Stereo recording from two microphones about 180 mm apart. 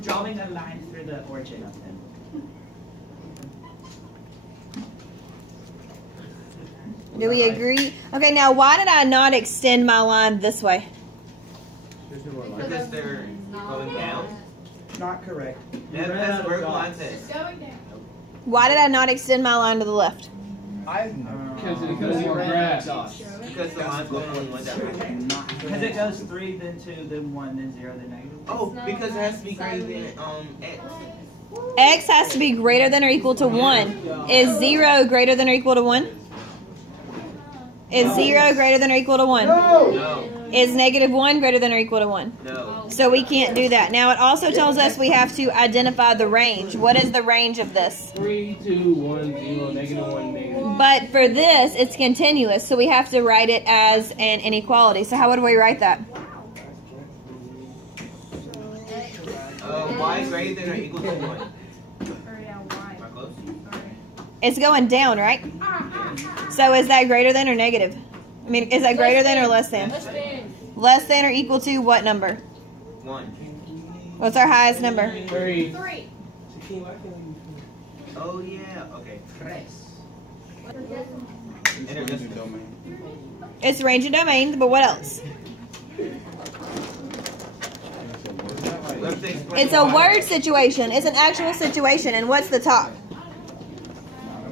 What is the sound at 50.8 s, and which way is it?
A woman's voice, 40° right (ahead or behind).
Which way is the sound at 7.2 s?
15° right (ahead or behind).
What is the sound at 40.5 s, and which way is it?
A woman's voice, 35° right (ahead or behind).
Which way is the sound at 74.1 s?
40° right (ahead or behind).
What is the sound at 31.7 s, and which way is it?
A woman's voice, 35° right (ahead or behind).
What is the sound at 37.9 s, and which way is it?
A woman's voice, 35° right (ahead or behind).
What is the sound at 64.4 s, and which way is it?
A woman's voice, 40° right (ahead or behind).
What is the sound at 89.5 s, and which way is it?
A woman's voice, 30° right (ahead or behind).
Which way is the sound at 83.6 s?
35° right (ahead or behind).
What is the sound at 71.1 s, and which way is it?
A woman's voice, 40° right (ahead or behind).